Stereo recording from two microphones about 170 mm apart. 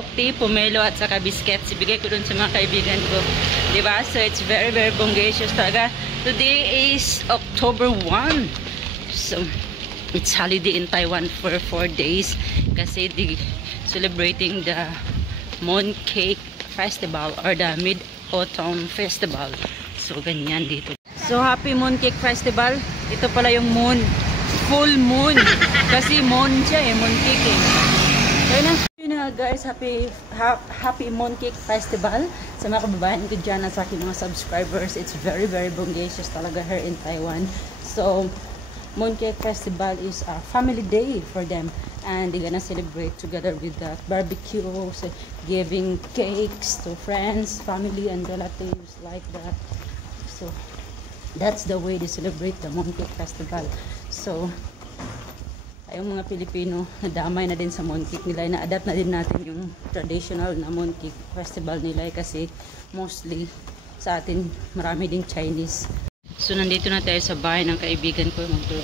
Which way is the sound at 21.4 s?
10° left (ahead or behind).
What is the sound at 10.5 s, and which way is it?
Speech, 10° left (ahead or behind).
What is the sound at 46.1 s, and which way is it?
Speech, 25° left (ahead or behind).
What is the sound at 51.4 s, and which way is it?
Speech, 20° left (ahead or behind).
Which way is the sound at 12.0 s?
15° left (ahead or behind).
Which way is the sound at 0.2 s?
5° left (ahead or behind).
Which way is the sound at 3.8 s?
5° left (ahead or behind).